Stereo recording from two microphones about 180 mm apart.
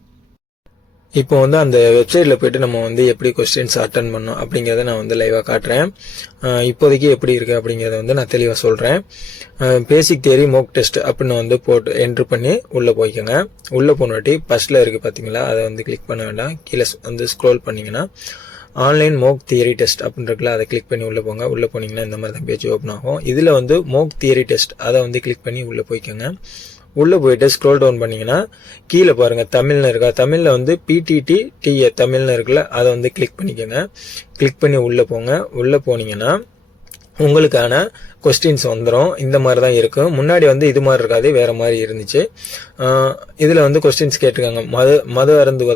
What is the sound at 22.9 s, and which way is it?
A man's voice, 10° left (ahead or behind).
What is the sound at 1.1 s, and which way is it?
A man's voice, 25° left (ahead or behind).